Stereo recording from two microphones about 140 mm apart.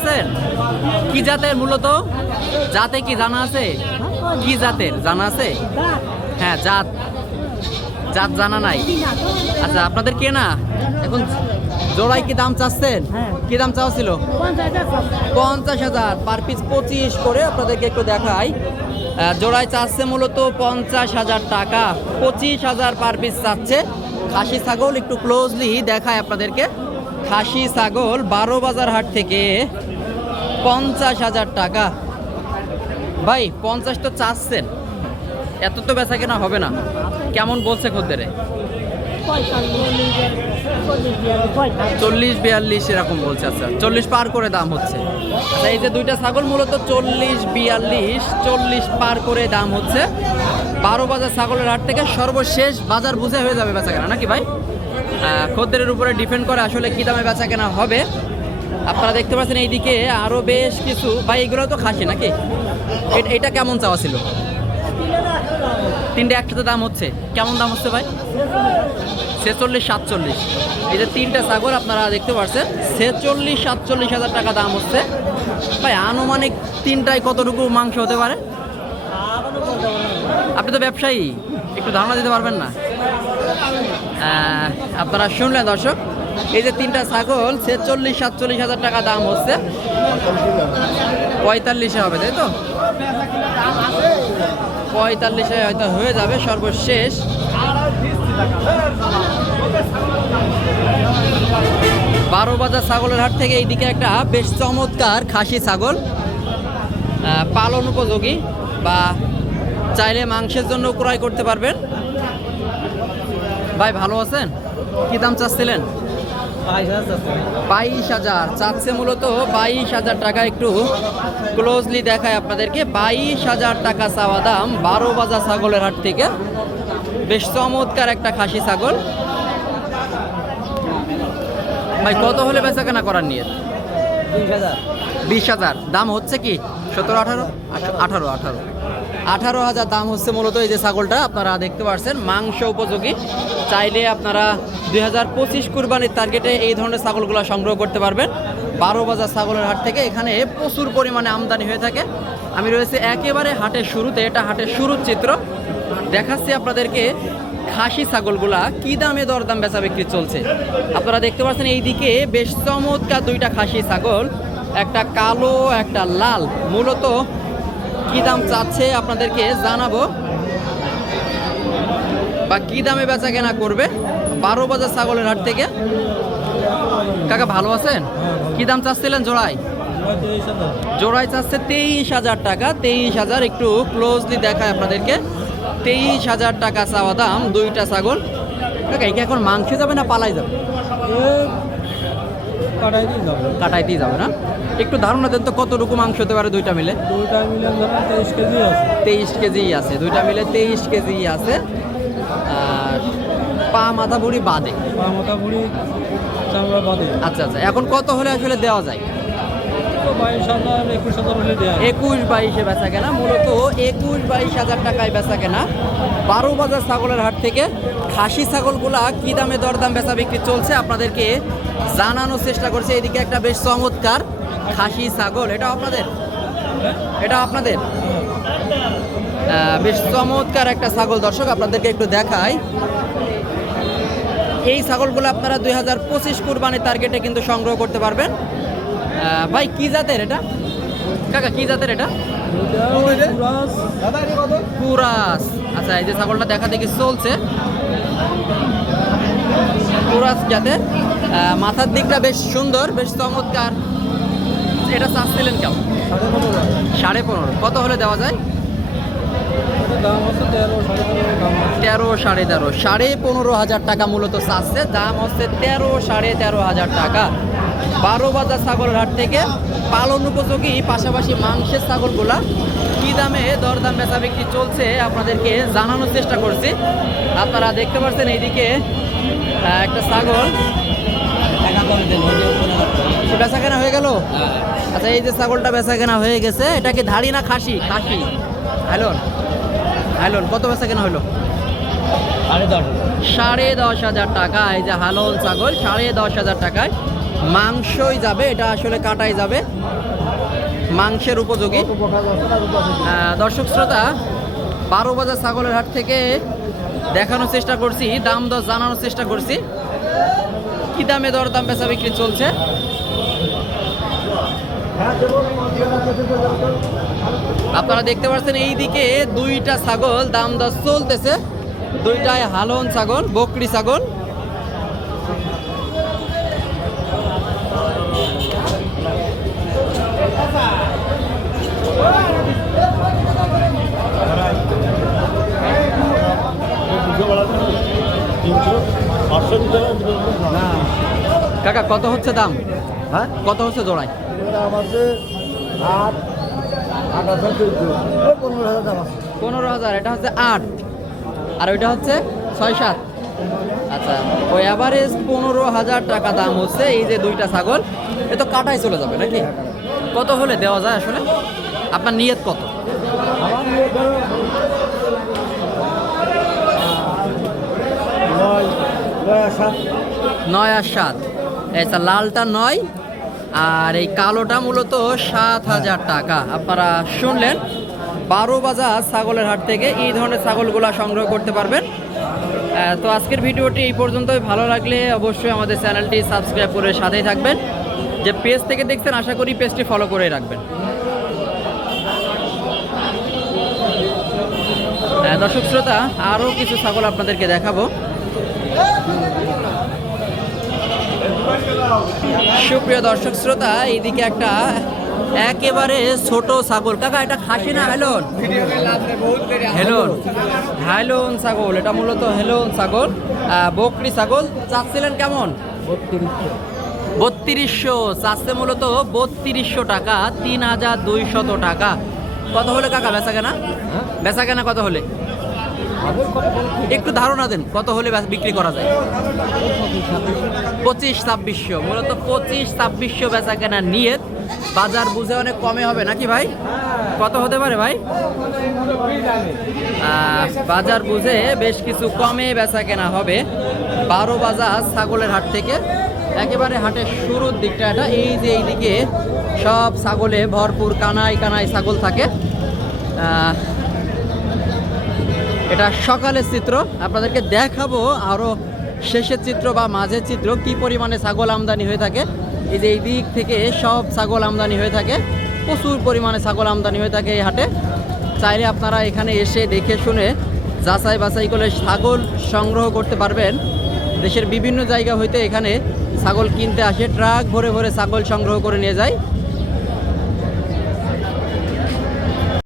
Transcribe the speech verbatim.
কি জাতের মূলত? জাতে কি জানা আছে? কি জাতের জানা আছে? হ্যাঁ, জাত জাত জানা নাই। আচ্ছা, আপনাদের কেনা এখন জোড়ায় কি দাম চাচ্ছেন? কি দাম চাওয়া ছিল? পঞ্চাশ হাজার পার পিস পঁচিশ করে আপনাদেরকে একটু দেখাই। জোড়ায় চাচ্ছে মূলত পঞ্চাশ হাজার টাকা, পঁচিশ হাজার পার পিস চাচ্ছে। খাসি ছাগল একটু ক্লোজলি দেখায় আপনাদেরকে। খাসি ছাগল বারো বাজার হাট থেকে পঞ্চাশ হাজার টাকা। ভাই পঞ্চাশ তো চাচ্ছেন, এত তো বেচা কেনা হবে না। কেমন বলছে খদ্দেরে? চল্লিশ বিয়াল্লিশ এরকম বলছে। আচ্ছা, চল্লিশ পার করে দাম হচ্ছে। আচ্ছা, এই যে দুইটা ছাগল মূলত চল্লিশ বিয়াল্লিশ চল্লিশ পার করে দাম হচ্ছে। বারো বাজার ছাগলের হাট থেকে সর্বশেষ বাজার বুঝে হয়ে যাবে বেচা কেনা নাকি ভাই? খদ্দেরের উপরে ডিপেন্ড করে আসলে কি দামে বেচা কেনা হবে। আপনারা দেখতে পাচ্ছেন এইদিকে আরো বেশ কিছু। ভাই এগুলো তো খাসি নাকি? এটা কেমন চাওয়া ছিল? তিনটে একসাথে দাম হচ্ছে। কেমন দাম হচ্ছে ভাই? ছেচল্লিশ সাতচল্লিশ। এই যে তিনটা ছাগল আপনারা দেখতে পাচ্ছেন, ছেচল্লিশ সাতচল্লিশ হাজার টাকা দাম হচ্ছে। ভাই আনুমানিক তিনটায় কতটুকু মাংস হতে পারে? আপনি তো ব্যবসায়ী, একটু ধারণা দিতে পারবেন না? আপনারা শুনলেন দর্শক, এই যে তিনটা ছাগল ছেচল্লিশ সাতচল্লিশ হাজার টাকা দাম হচ্ছে। পঁয়তাল্লিশে হবে তাই তো? পঁয়তাল্লিশে হয়তো হয়ে যাবে সর্বশেষ। বারো বাজার ছাগলের হাট থেকে এইদিকে একটা বেশ চমৎকার খাসি ছাগল, পালন উপযোগী বা চাইলে মাংসের জন্য ক্রয় করতে পারবেন। ভাই ভালো আছেন? কি দাম চাচ্ছিলেন? বাইশ হাজার চাচ্ছে মূলত। বাইশ হাজার টাকা একটু ক্লোজলি দেখায় আপনাদেরকে। বাইশ হাজার টাকা চাওয়া দাম বারো বাজার ছাগলের হাট থেকে। বেশ চমৎকার একটা খাসি ছাগল। ভাই কত হলে বেচা কেনা করার নিয়ত? বিশ হাজার দাম হচ্ছে কি? সতেরো আঠারো আঠারো আঠারো আঠারো হাজার দাম হচ্ছে মূলত এই যে ছাগলটা আপনারা দেখতে পাচ্ছেন। মাংস উপযোগী, চাইলে আপনারা দুই হাজার পঁচিশ কুরবানির টার্গেটে এই ধরনের ছাগলগুলো সংগ্রহ করতে পারবেন বারো বাজার ছাগলের হাট থেকে। এখানে প্রচুর পরিমাণে আমদানি হয়ে থাকে। আমি রয়েছে একেবারে হাটের শুরুতে, এটা হাটের শুরুর চিত্র দেখাচ্ছি আপনাদেরকে। খাসি ছাগলগুলা কি দামে দরদাম বেচা বিক্রি চলছে আপনারা দেখতে পাচ্ছেন। এইদিকে বেশ চমৎকার দুইটা খাসি ছাগল, একটা কালো একটা লাল। মূলত কি দাম চাচ্ছে আপনাদেরকে জানাবো বা কি দামে বেচা কেনা করবে বারো বাজার ছাগলের হাট থেকে। কাকা ভালো আছেন? কি দাম চাচ্ছিলেন জোড়ায়? জোড়ায় চাচ্ছে তেইশ হাজার টাকা। তেইশ হাজার একটু ক্লোজলি দেখায় আপনাদেরকে। তেইশ হাজার টাকা চাওয়া দাম দুইটা ছাগল। কাকা একে এখন মাংসে যাবে না পালাই যাবে? কাটাইতেই যাবে না? একটু ধারণা দেন তো কতটুকু মাংস হতে পারে দুইটা মিলে? দুইটা মিলে তেইশ কেজি আছে। তেইশ কেজি আছে দুইটা মিলে, তেইশ কেজি আছে। আর পা মাথা ভুড়ি বাদে? পা মাথা ভুড়ি চামড়া বাদে। আচ্ছা আচ্ছা, এখন কত হলে আসলে দেওয়া যায়? বাইশ হাজার একুশ হাজার হলে দেওয়া। একুশ বাইশে বেচা কেনা মূলত। একুশ বাইশ হাজার টাকায় বেচা কেনা বারো বাজার ছাগলের হাট থেকে। খাসি ছাগলগুলা কি দামে দরদাম বেচা বিক্রি চলছে আপনাদেরকে জানানোর চেষ্টা করছে। এদিকে একটা বেশ চমৎকার খাসি ছাগল, এটা আপনাদের? এটা আপনাদের? বেশ চমৎকার একটা ছাগল দর্শক আপনাদেরকে একটু দেখাই। এই ছাগলগুলো আপনারা দুই হাজার পঁচিশ কুরবানির টার্গেটে কিন্তু সংগ্রহ করতে পারবেন। ভাই কি জাতের এটা? কাকা কি জাতের এটা? কুরাস। আচ্ছা, এই যে ছাগলটা দেখা দেখি চলছে ক্রস জাতের, মাথার দিকটা বেশ সুন্দর, বেশ চমৎকার। এটা চাচ্ছিলেন কেমন? সাড়ে পনেরো। কত হলে দেওয়া যায়? তেরো সাড়ে তেরো সাড়ে পনেরো হাজার টাকা মূলত চাচ্ছে, দাম হচ্ছে তেরো সাড়ে তেরো হাজার টাকা। বারো বাজার ছাগলের হাট থেকে পালন উপযোগী পাশাপাশি মাংসের ছাগলগুলা কী দামে দরদাম বেচা বিক্রি চলছে আপনাদেরকে জানানোর চেষ্টা করছি। আপনারা দেখতে পাচ্ছেন এইদিকে একটা ছাগল বেচা কেনা হয়ে গেল। আচ্ছা, এই যে ছাগলটা বেচা কেনা হয়ে গেছে, এটা কি ধাড়ি না খাসি? খাসি। হ্যালো হ্যালো কত বেচা কেনা হলো? সাড়ে দশ সাড়ে দশ হাজার টাকা। এই যে হালন ছাগল সাড়ে দশ হাজার টাকায় মাংসই যাবে, এটা আসলে কাটাই যাবে, মাংসের উপযোগী। দর্শক শ্রোতা, বারো বাজার ছাগলের হাট থেকে দেখানোর চেষ্টা করছি, দাম দর জানানোর চেষ্টা করছি, কি দামে দর দাম বেচা বিক্রি চলছে। আপনারা দেখতে পাচ্ছেন এইদিকে দুইটা ছাগল দাম দর চলতেছে, দুইটাই হালন ছাগল, বকরি ছাগল। কাকা কত হচ্ছে দাম? হ্যাঁ, কত হচ্ছে জোড়ায়? পনেরো হাজার। এটা হচ্ছে আট, আর ওইটা হচ্ছে ছয় সাত। আচ্ছা, ওই অ্যাভারেজ পনেরো হাজার টাকা দাম হচ্ছে এই যে দুইটা ছাগল। এ তো কাটাই চলে যাবে নাকি? কত হলে দেওয়া যায় আসলে? আপনার নিয়ত কত? নয় আর সাত। আচ্ছা, লালটা নয় আর এই কালোটা মূলত সাত হাজার টাকা। আপনারা শুনলেন, বারো বাজার ছাগলের হাট থেকে এই ধরনের ছাগলগুলা সংগ্রহ করতে পারবেন। তো আজকের ভিডিওটি এই পর্যন্তই। ভালো লাগলে অবশ্যই আমাদের চ্যানেলটি সাবস্ক্রাইব করে সাথেই থাকবেন। যে পেজ থেকে দেখছেন আশা করি পেজটি ফলো করে রাখবেন। দর্শক শ্রোতা, আরও কিছু ছাগল আপনাদেরকে দেখাবো। সুপ্রিয় দর্শক শ্রোতা, এইদিকে একটা একেবারে ছোট ছাগল। কাকা এটা খাসি না হেলন? হেলন হেলন ছাগল, এটা মূলত হেলন ছাগল, বকরি ছাগল। চাচ্ছিলেন কেমন? বত্রিশশো চাচ্ছে, মূলত বত্রিশশো টাকা, তিন হাজার দুইশত টাকা। কত হলে কাকা বেচা কেনা? বেচা কেনা কত হলে? একটু ধারণা দেন, কত হলে বিক্রি করা যায়? পঁচিশ ছাব্বিশশো, মূলত পঁচিশ ছাব্বিশশো বেচা কেনার নিয়ত। বাজার বুঝে অনেক কমে হবে নাকি ভাই? কত হতে পারে ভাই? বাজার বুঝে বেশ কিছু কমে বেচা কেনা হবে বারো বাজার ছাগলের হাট থেকে। একেবারে হাটের শুরুর দিকটা এটা। এই যে এইদিকে সব ছাগলে ভরপুর, কানাই কানাই ছাগল থাকে। এটা সকালের চিত্র, আপনাদেরকে দেখাবো আরও শেষের চিত্র বা মাঝের চিত্র, কি পরিমাণে ছাগল আমদানি হয়ে থাকে। এই যে এই দিক থেকে সব ছাগল আমদানি হয়ে থাকে, প্রচুর পরিমাণে ছাগল আমদানি হয়ে থাকে এই হাটে। চাইলে আপনারা এখানে এসে দেখে শুনে যাচাই বাছাই করে ছাগল সংগ্রহ করতে পারবেন। দেশের বিভিন্ন জায়গা হইতে এখানে ছাগল কিনতে আসে, ট্রাক ভরে ভরে ছাগল সংগ্রহ করে নিয়ে যায়।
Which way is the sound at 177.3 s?
5° left (ahead or behind).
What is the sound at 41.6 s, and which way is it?
Speech, 20° left (ahead or behind).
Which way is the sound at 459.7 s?
Centre (ahead or behind).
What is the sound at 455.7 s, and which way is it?
Speech, 10° left (ahead or behind).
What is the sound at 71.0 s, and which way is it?
Speech, 10° left (ahead or behind).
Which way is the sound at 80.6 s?
15° left (ahead or behind).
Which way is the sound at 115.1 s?
20° left (ahead or behind).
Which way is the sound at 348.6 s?
15° left (ahead or behind).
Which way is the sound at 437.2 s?
10° left (ahead or behind).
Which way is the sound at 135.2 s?
20° left (ahead or behind).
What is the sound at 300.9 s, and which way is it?
Speech, 20° left (ahead or behind).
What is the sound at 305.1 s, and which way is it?
Speech, 20° left (ahead or behind).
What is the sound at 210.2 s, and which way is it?
Speech, 5° left (ahead or behind).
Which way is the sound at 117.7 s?
20° left (ahead or behind).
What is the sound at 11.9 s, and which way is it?
Speech, 10° left (ahead or behind).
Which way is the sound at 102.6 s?
15° left (ahead or behind).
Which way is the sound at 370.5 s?
15° left (ahead or behind).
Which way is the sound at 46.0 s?
10° left (ahead or behind).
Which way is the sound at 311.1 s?
Centre (ahead or behind).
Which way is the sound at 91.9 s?
15° left (ahead or behind).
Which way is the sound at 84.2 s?
10° left (ahead or behind).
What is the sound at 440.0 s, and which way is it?
Speech, 10° left (ahead or behind).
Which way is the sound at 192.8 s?
25° left (ahead or behind).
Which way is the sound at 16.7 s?
10° left (ahead or behind).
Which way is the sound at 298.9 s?
20° left (ahead or behind).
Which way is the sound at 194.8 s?
5° right (ahead or behind).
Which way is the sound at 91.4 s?
15° left (ahead or behind).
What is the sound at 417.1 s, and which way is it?
Speech, 15° left (ahead or behind).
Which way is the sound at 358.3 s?
20° left (ahead or behind).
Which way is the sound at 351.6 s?
10° left (ahead or behind).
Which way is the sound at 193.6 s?
10° left (ahead or behind).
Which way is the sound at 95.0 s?
15° left (ahead or behind).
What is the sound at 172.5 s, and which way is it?
Speech, centre (ahead or behind).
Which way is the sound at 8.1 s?
15° left (ahead or behind).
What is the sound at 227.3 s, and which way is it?
Speech, 15° left (ahead or behind).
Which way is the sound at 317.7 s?
Centre (ahead or behind).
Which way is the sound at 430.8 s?
20° left (ahead or behind).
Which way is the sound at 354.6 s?
10° left (ahead or behind).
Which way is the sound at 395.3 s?
10° left (ahead or behind).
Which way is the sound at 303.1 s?
10° left (ahead or behind).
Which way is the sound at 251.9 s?
25° left (ahead or behind).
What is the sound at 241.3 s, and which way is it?
Speech, 10° left (ahead or behind).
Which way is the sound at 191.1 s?
20° left (ahead or behind).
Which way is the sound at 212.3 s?
10° right (ahead or behind).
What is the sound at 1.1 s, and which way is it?
Speech, 5° left (ahead or behind).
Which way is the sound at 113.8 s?
10° left (ahead or behind).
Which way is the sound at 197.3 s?
20° left (ahead or behind).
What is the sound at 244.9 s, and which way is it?
Speech, 15° left (ahead or behind).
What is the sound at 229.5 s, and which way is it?
Speech, 5° left (ahead or behind).